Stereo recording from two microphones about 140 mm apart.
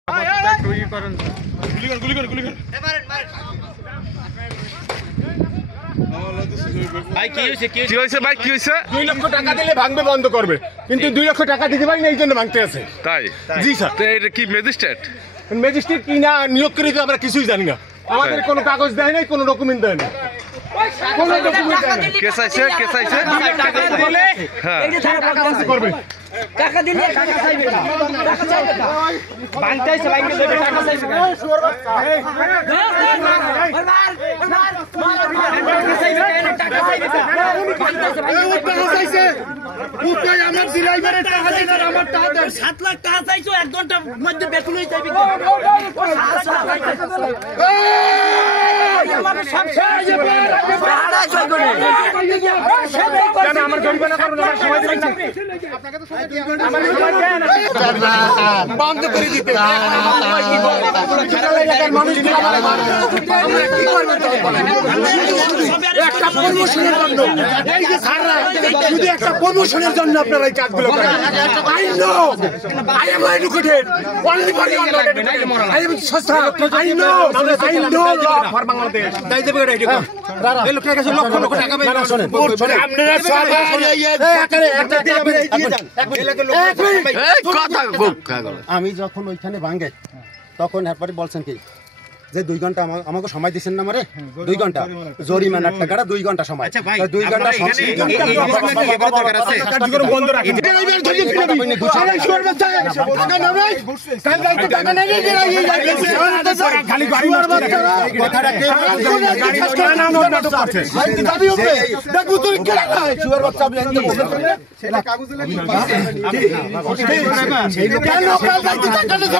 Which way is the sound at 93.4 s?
50° right (ahead or behind).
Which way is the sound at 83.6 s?
45° left (ahead or behind).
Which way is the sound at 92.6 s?
70° right (ahead or behind).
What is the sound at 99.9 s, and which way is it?
Speech, 25° right (ahead or behind).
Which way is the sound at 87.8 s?
40° right (ahead or behind).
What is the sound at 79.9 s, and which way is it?
A man's voice, 10° right (ahead or behind).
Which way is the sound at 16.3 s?
40° right (ahead or behind).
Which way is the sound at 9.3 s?
40° right (ahead or behind).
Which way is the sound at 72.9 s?
20° right (ahead or behind).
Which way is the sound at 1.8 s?
65° right (ahead or behind).